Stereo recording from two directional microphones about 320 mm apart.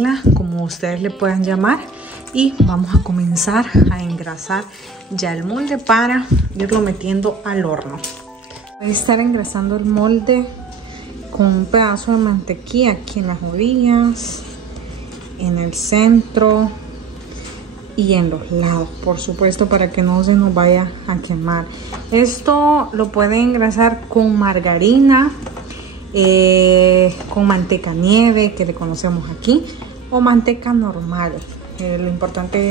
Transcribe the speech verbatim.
como ustedes le puedan llamar, y vamos a comenzar a engrasar ya el molde para irlo metiendo al horno. Voy a estar engrasando el molde con un pedazo de mantequilla aquí en las orillas, en el centro y en los lados, por supuesto, para que no se nos vaya a quemar. Esto lo pueden engrasar con margarina, eh, con manteca nieve que le conocemos aquí, o manteca normal. Eh, lo importante es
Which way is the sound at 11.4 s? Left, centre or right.
Centre.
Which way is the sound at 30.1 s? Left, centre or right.
Centre.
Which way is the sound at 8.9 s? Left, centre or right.
Centre.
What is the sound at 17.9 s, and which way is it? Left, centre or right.
Speech, centre.